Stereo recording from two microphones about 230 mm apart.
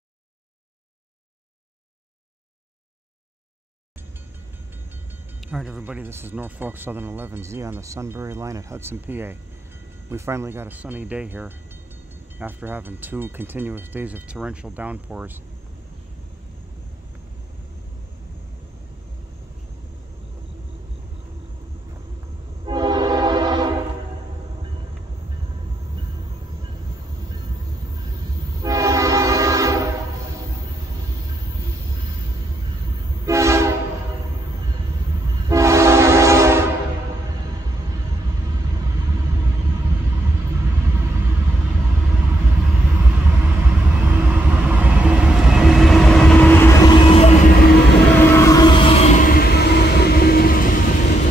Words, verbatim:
Alright everybody, this is Norfolk Southern eleven Z on the Sunbury line at Hudson, P A. We finally got a sunny day here after having two continuous days of torrential downpours.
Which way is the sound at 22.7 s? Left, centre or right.
Centre.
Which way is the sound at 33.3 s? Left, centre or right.
Centre.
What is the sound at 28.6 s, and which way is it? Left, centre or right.
Train, centre.